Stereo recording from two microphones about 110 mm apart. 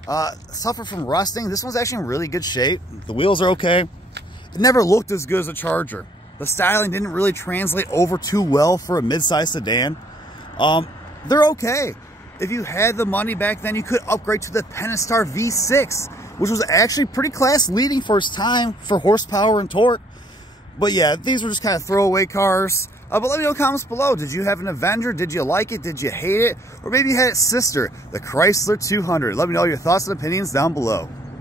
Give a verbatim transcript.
Uh, suffer from rusting. This one's actually in really good shape. The wheels are okay. It never looked as good as a Charger. The styling didn't really translate over too well for a mid-size sedan. Um, they're okay. If you had the money back then, you could upgrade to the Pentastar V six, which was actually pretty class leading for its time for horsepower and torque. But yeah, these were just kind of throwaway cars. Uh, but let me know in the comments below. Did you have an Avenger? Did you like it? Did you hate it? Or maybe you had its sister, the Chrysler two hundred. Let me know your thoughts and opinions down below.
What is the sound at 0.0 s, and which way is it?
Speech, 35° left (ahead or behind).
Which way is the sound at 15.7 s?
25° left (ahead or behind).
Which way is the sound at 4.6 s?
30° left (ahead or behind).